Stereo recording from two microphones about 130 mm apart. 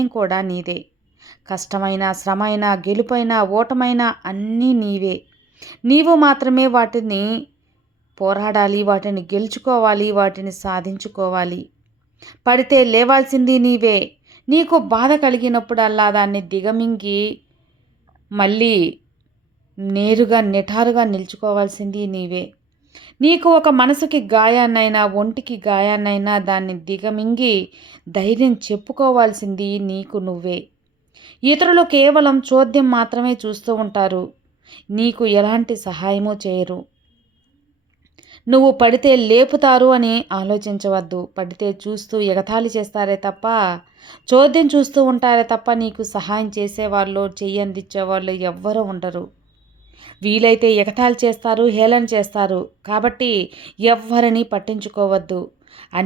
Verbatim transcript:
కూడా నీదే. కష్టమైన, శ్రమైన, గెలుపైన, ఓటమైన అన్నీ నీవే. నీవు మాత్రమే వాటిని పోరాడాలి, వాటిని గెలుచుకోవాలి, వాటిని సాధించుకోవాలి. పడితే లేవాల్సింది నీవే. నీకు బాధ కలిగినప్పుడల్లా దాన్ని దిగమింగి మళ్ళీ నేరుగా నిటారుగా నిల్చుకోవాల్సింది నీవే. నీకు ఒక మనసుకి గాయాన్నైనా, ఒంటికి గాయాన్నైనా దాన్ని దిగమింగి ధైర్యం చెప్పుకోవాల్సింది నీకు నువ్వే. ఇతరులు కేవలం చోద్యం మాత్రమే చూస్తూ ఉంటారు, నీకు ఎలాంటి సహాయమూ చేయరు. నువ్వు పడితే లేపుతారు అని ఆలోచించవద్దు. పడితే చూస్తూ ఎగతాళి చేస్తారే తప్ప, చోద్యం చూస్తూ ఉంటారే తప్ప నీకు సహాయం చేసేవాళ్ళు, చెయ్యందిచ్చేవాళ్ళు ఎవ్వరూ ఉండరు. వీలైతే ఎగతాళి చేస్తారు, హేళన చేస్తారు. కాబట్టి ఎవ్వరిని పట్టించుకోవద్దు.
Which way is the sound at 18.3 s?
40° right (ahead or behind).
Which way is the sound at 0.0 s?
25° right (ahead or behind).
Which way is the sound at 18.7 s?
35° right (ahead or behind).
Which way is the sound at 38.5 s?
40° right (ahead or behind).